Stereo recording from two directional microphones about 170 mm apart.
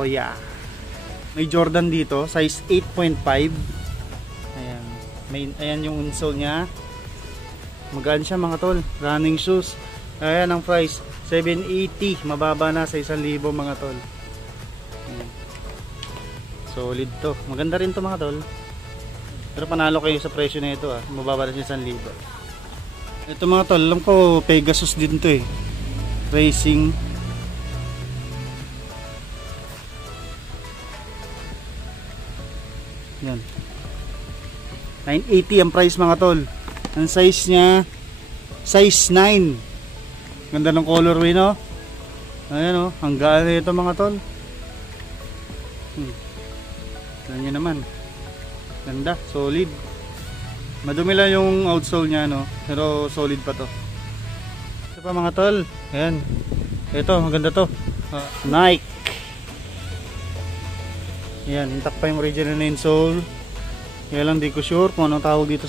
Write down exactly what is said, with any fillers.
So yeah, may Jordan dito, size eight point five. Ayan, may, ayan yung insole nya. Magaan siya mga tol, running shoes. Ayan ang price, seven eighty, mababa na sa isang libo mga tol. Ayan. Solid to, maganda rin to mga tol. Pero panalo kayo sa presyo na ito ah, mababa na sa isang libo. Ito mga tol, alam ko Pegasus din to eh, racing. Yan, nine eighty ang price mga tol. Ang size nya size nine. Ganda ng colorway no. Ayan o, oh, hanggaan na ito mga tol. hmm. Ayan nyo naman, ganda, solid. Madumi lang yung outsole nya no, pero solid pa to. Ito pa mga tol, ayan, ito maganda to, uh, Nike. Ayan, intact pa yung original na insole. Kaya lang di ko sure kung anong tawag dito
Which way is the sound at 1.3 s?
10° left (ahead or behind).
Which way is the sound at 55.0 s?
5° left (ahead or behind).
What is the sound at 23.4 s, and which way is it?
Speech, 35° right (ahead or behind).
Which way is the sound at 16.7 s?
Centre (ahead or behind).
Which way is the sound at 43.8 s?
5° right (ahead or behind).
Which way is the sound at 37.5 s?
35° right (ahead or behind).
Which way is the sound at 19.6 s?
Centre (ahead or behind).